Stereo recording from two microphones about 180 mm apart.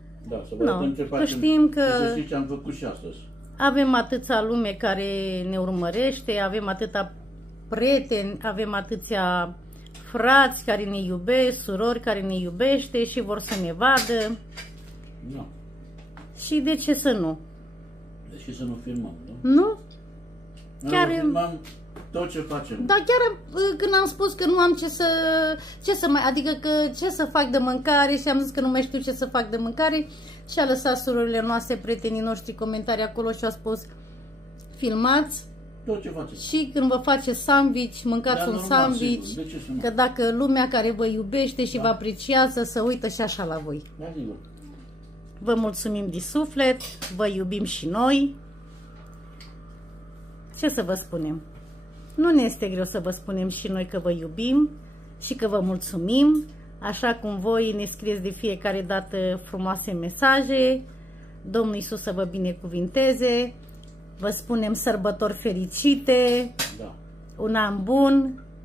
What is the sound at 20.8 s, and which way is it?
Speech, 5° left (ahead or behind).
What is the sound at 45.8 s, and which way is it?
Speech, 5° left (ahead or behind).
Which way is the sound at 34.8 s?
25° left (ahead or behind).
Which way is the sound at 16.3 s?
10° left (ahead or behind).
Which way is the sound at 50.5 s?
10° left (ahead or behind).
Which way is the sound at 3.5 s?
10° left (ahead or behind).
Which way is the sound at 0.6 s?
10° left (ahead or behind).